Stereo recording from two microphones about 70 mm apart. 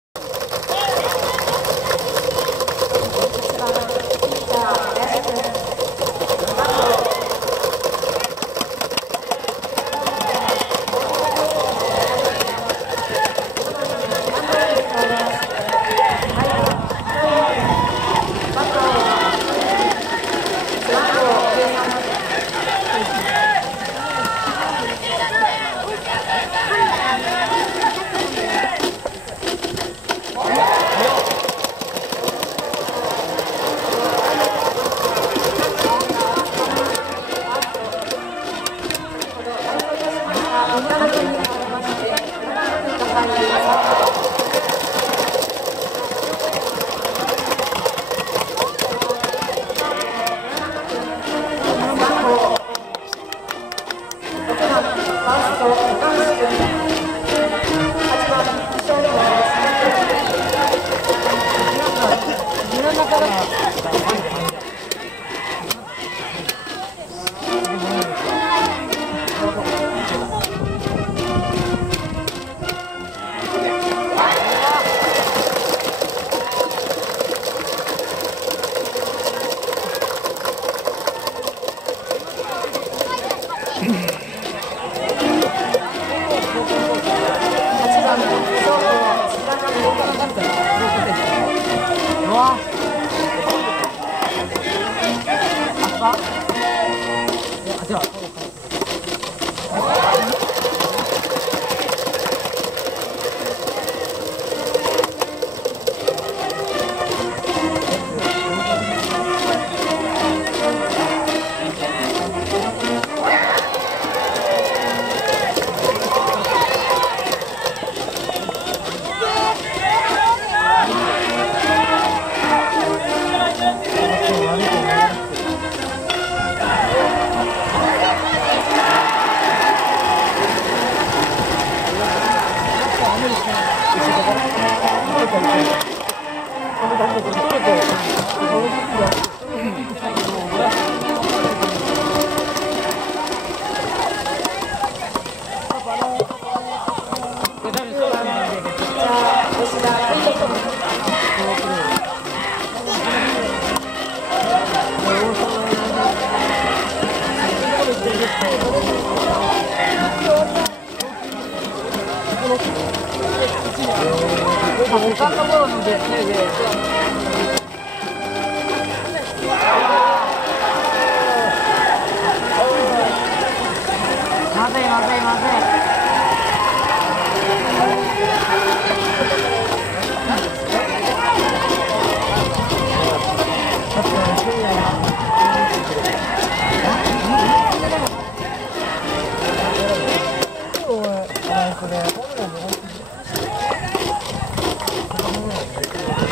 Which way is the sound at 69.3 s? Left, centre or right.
Centre.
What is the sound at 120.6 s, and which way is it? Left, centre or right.
Music, left.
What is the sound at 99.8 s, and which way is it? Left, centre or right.
Sewing machine, right.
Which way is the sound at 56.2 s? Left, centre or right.
Centre.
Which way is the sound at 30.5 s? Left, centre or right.
Right.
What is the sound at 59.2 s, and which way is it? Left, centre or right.
Run, left.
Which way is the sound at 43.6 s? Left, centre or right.
Right.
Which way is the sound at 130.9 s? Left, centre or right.
Left.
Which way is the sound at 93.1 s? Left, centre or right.
Centre.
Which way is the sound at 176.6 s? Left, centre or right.
Left.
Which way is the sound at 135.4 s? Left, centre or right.
Centre.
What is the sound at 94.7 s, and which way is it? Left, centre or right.
Music, left.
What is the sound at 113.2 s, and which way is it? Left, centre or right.
Chicken, right.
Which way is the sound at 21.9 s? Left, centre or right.
Centre.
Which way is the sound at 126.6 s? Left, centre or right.
Left.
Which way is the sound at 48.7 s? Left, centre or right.
Left.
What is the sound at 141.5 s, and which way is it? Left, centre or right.
Music, centre.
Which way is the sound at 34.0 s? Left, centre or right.
Right.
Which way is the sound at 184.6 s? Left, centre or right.
Left.